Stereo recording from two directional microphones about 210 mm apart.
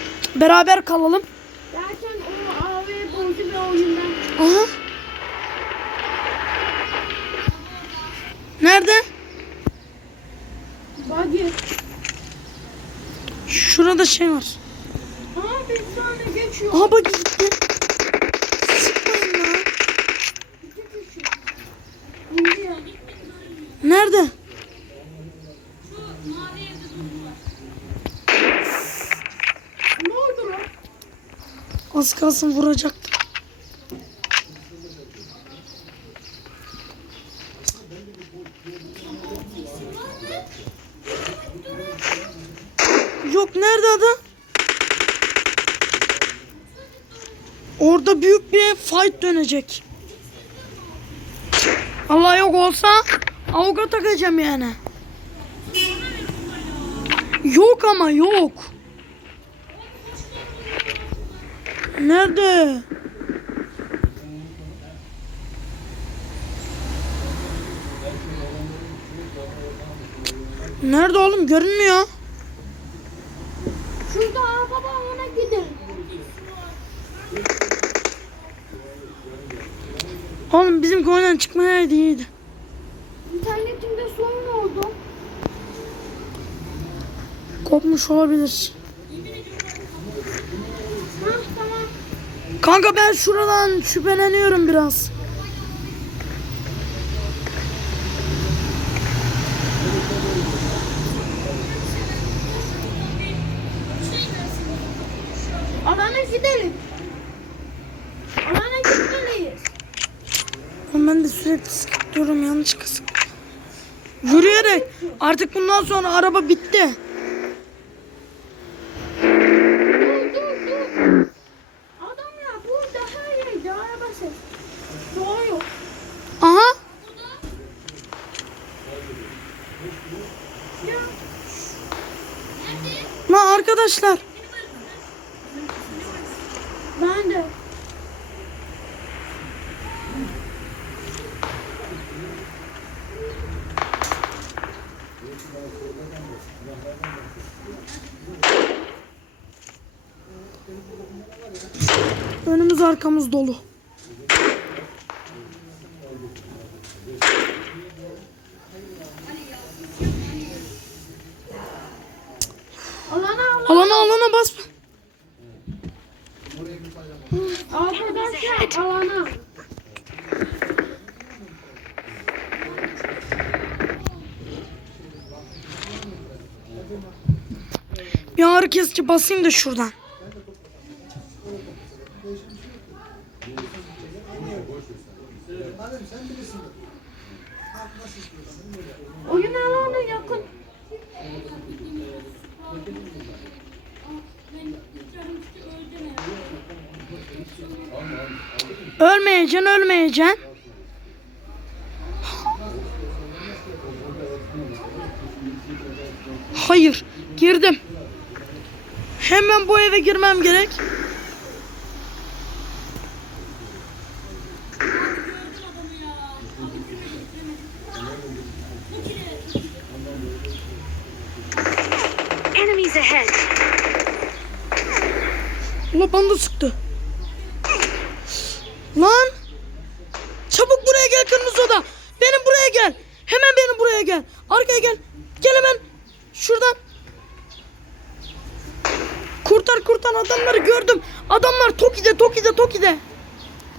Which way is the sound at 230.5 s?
15° right (ahead or behind).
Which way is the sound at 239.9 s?
15° left (ahead or behind).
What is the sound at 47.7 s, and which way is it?
Speech, 15° right (ahead or behind).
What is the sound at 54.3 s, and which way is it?
Speech, centre (ahead or behind).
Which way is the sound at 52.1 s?
5° left (ahead or behind).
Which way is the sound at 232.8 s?
5° right (ahead or behind).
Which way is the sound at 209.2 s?
5° left (ahead or behind).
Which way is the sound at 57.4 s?
10° right (ahead or behind).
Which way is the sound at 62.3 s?
25° right (ahead or behind).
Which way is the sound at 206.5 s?
Centre (ahead or behind).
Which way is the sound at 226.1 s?
15° right (ahead or behind).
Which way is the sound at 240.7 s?
10° right (ahead or behind).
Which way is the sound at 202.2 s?
Centre (ahead or behind).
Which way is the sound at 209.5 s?
15° right (ahead or behind).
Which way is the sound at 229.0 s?
10° right (ahead or behind).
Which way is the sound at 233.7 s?
20° right (ahead or behind).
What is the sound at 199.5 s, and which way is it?
A woman's voice, centre (ahead or behind).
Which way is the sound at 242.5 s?
15° right (ahead or behind).